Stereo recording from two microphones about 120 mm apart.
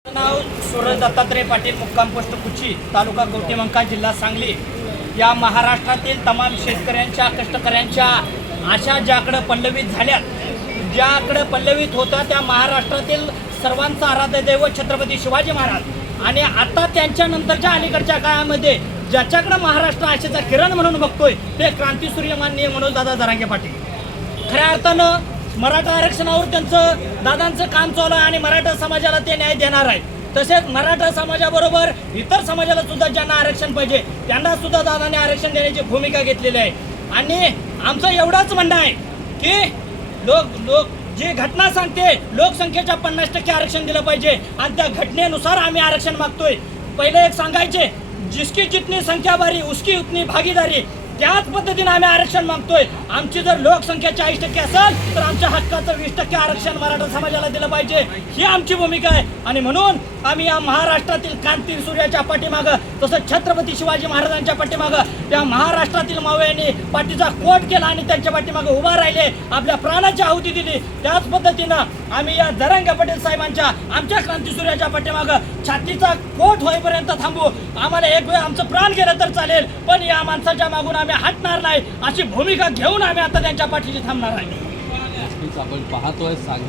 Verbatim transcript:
नाव सूरज दत्तात्रय पाटील, मुक्काम पोस्ट कुची, तालुका कवठेमंकाळ, जिल्हा सांगली. या महाराष्ट्रातील तमाम शेतकऱ्यांच्या, कष्टकऱ्यांच्या आशा ज्याकडं पल्लवित झाल्यात, ज्याकडं पल्लवित होता त्या महाराष्ट्रातील सर्वांचा आराध्य दैवत छत्रपती शिवाजी महाराज. आणि आता त्यांच्यानंतरच्या अलीकडच्या काळामध्ये ज्याच्याकडं महाराष्ट्र आशेचा किरण म्हणून बघतोय ते क्रांतीसूर्य माननीय मनोजदादा जरांगे पाटील. खऱ्या अर्थानं मराठा आरक्षणावर त्यांचं दादांचं काम चालू आहे आणि मराठा समाजाला ते न्याय देणार आहे. तसेच मराठा समाजाबरोबर इतर समाजाला सुद्धा ज्यांना आरक्षण पाहिजे त्यांना सुद्धा दादाने आरक्षण देण्याची भूमिका घेतलेली आहे. आणि आमचं एवढंच म्हणणं आहे की लोक लोक जी घटना सांगते लोकसंख्येच्या पन्नास टक्के आरक्षण दिलं पाहिजे आणि त्या घटनेनुसार आम्ही आरक्षण मागतोय. पहिले एक सांगायचे, जिसकी जितनी संख्या बारी उसकी उतनी भागीदारी. त्याच पद्धतीने आम्ही आरक्षण मागतोय. आमची जर लोकसंख्या चाळीस टक्के असेल तर आमच्या हक्काचं वीस टक्के आरक्षण मराठा समाजाला दिलं पाहिजे, ही आमची भूमिका आहे. आणि म्हणून आम्ही या महाराष्ट्रातील क्रांती सूर्याच्या पाठीमागं, तसंच छत्रपती शिवाजी महाराजांच्या पाठीमागं, त्या महाराष्ट्रातील मावळ्यांनी पाठीचा कोट केला आणि त्यांच्या पाठीमागं उभा राहिले, आपल्या प्राणाची आहुती दिली. त्याच पद्धतीनं आम्ही या जरांगे पाटील साहेबांच्या, आमच्या क्रांती सूर्याच्या पाठीमागं छातीचा कोट होईपर्यंत थांबू. आम्हाला एक वेळ आमचं प्राण गेलं तर चालेल, पण या माणसाच्या मागून आम्ही हटणार नाही, अशी भूमिका घेऊन आम्ही आता त्यांच्या पाठीशी थांबणार आहे. आपण पाहतोय.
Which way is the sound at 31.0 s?
15° left (ahead or behind).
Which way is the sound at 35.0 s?
55° left (ahead or behind).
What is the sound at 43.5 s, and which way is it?
A man's voice, 55° left (ahead or behind).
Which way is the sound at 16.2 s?
45° left (ahead or behind).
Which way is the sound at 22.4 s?
40° left (ahead or behind).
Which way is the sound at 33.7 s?
55° left (ahead or behind).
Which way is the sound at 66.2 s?
50° left (ahead or behind).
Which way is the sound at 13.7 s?
45° left (ahead or behind).